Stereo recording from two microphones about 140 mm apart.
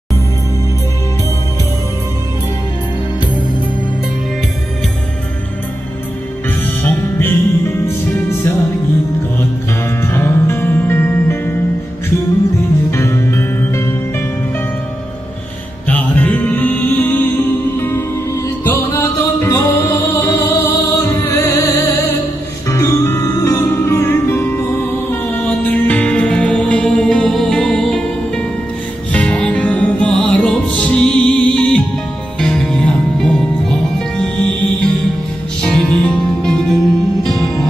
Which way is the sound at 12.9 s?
20° left (ahead or behind).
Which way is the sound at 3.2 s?
10° right (ahead or behind).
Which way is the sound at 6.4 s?
15° left (ahead or behind).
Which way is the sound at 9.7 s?
20° left (ahead or behind).